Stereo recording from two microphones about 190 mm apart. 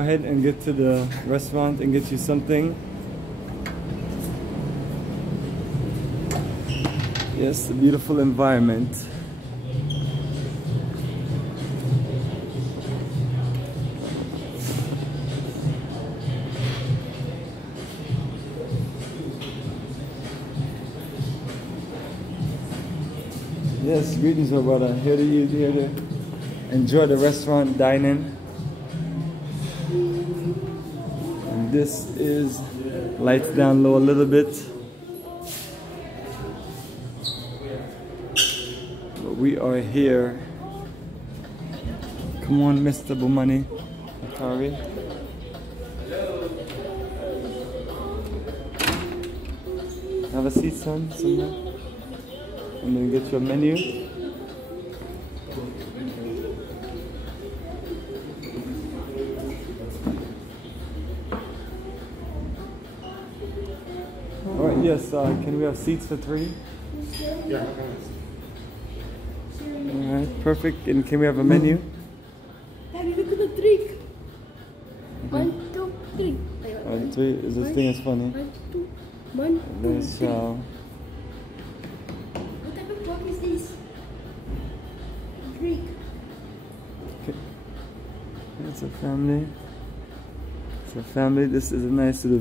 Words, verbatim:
Go ahead and get to the restaurant and get you something. Yes, a beautiful environment. Yes, greetings, my brother. Here to eat, here to enjoy the restaurant, dine in. And this is lights down low a little bit. But we are here. Come on, Mister Bumani Atari. Have a seat, son, somewhere. And then get your menu. Alright, yes, uh, can we have seats for three? Yeah. Alright, perfect. And can we have a menu? Daddy, look at the trick. One, two, three. One, three. Is this thing is funny? One, two, one, two, three. Uh, What is this? Greek. Okay. It's a family. It's a family. This is a nice little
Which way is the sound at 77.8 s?
25° left (ahead or behind).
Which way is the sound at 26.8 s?
25° left (ahead or behind).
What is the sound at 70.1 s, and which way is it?
A man's voice, 5° left (ahead or behind).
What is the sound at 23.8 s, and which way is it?
A man's voice, 20° left (ahead or behind).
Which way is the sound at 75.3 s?
25° left (ahead or behind).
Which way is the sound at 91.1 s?
15° left (ahead or behind).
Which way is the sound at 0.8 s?
40° right (ahead or behind).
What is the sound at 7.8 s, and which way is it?
Speech, 20° right (ahead or behind).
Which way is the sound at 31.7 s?
15° left (ahead or behind).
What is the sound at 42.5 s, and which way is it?
A man's voice, centre (ahead or behind).